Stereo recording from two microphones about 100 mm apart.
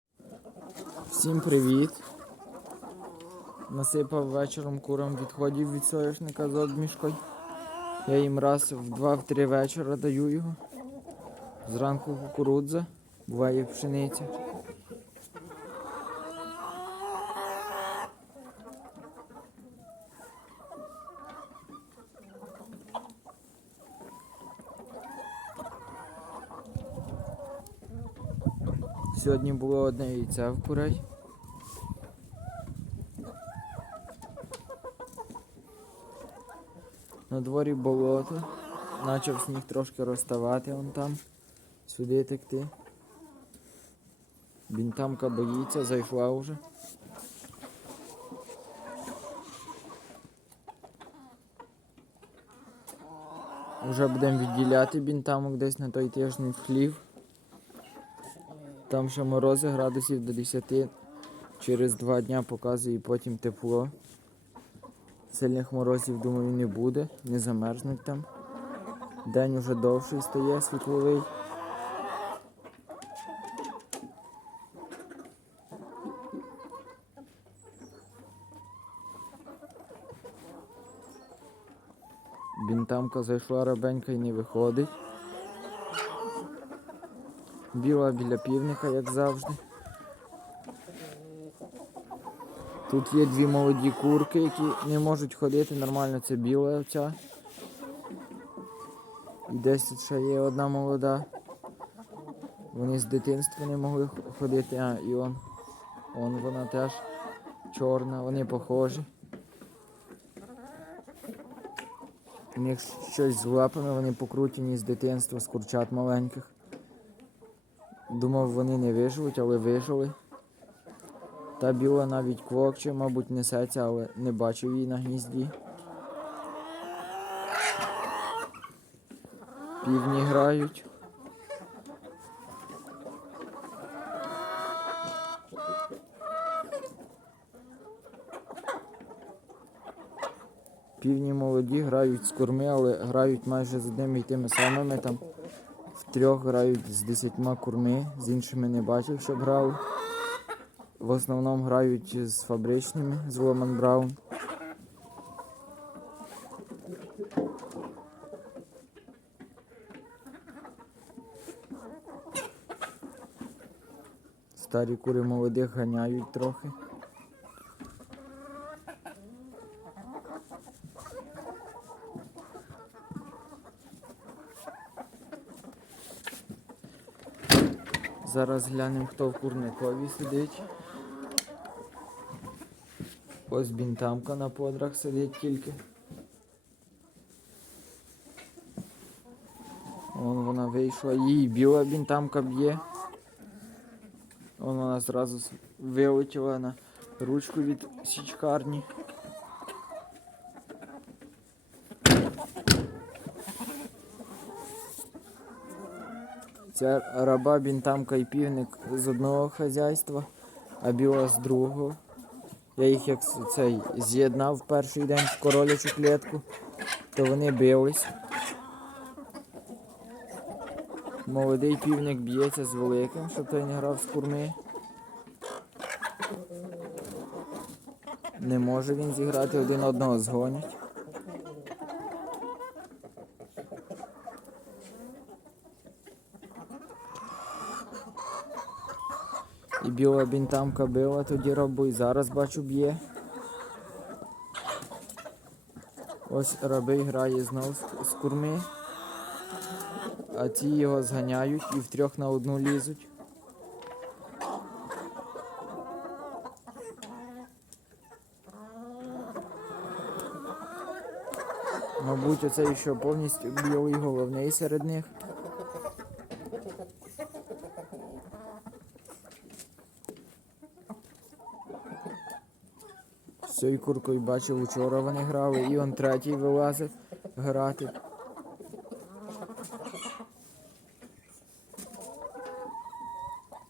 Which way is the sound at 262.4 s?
20° right (ahead or behind).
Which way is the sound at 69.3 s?
30° right (ahead or behind).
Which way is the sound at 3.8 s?
25° right (ahead or behind).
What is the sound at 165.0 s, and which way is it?
Speech, 35° right (ahead or behind).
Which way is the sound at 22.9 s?
80° left.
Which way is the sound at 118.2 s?
30° right (ahead or behind).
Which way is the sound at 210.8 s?
20° right (ahead or behind).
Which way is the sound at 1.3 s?
45° right (ahead or behind).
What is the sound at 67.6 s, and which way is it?
Speech, 25° right (ahead or behind).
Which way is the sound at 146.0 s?
30° right (ahead or behind).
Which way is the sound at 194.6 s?
15° right (ahead or behind).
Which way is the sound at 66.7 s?
15° right (ahead or behind).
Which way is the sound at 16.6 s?
40° left (ahead or behind).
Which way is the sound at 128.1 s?
25° right (ahead or behind).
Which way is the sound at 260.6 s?
10° right (ahead or behind).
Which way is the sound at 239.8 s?
15° right (ahead or behind).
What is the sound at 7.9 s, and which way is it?
Music, 30° right (ahead or behind).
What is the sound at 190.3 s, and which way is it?
Speech, 15° right (ahead or behind).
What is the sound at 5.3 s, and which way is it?
Speech, 15° right (ahead or behind).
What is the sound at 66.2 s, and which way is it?
Speech, 35° right (ahead or behind).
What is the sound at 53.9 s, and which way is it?
Speech, 45° right (ahead or behind).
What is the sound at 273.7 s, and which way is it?
Speech, 40° right (ahead or behind).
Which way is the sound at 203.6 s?
65° left (ahead or behind).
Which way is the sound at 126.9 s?
30° right (ahead or behind).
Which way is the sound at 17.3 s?
25° left (ahead or behind).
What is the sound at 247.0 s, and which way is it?
Speech, 25° right (ahead or behind).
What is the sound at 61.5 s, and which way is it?
Speech, 90° right.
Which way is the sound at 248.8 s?
40° left (ahead or behind).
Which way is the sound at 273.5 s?
35° right (ahead or behind).